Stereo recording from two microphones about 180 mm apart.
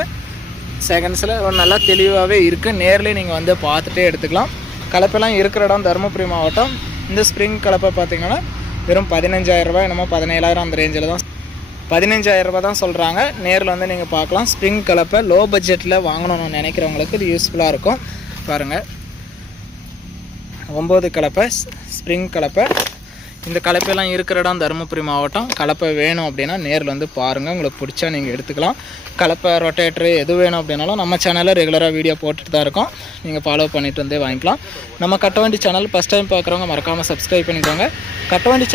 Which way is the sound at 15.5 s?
25° left (ahead or behind).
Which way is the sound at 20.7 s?
10° left (ahead or behind).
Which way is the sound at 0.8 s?
15° right (ahead or behind).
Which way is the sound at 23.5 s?
5° right (ahead or behind).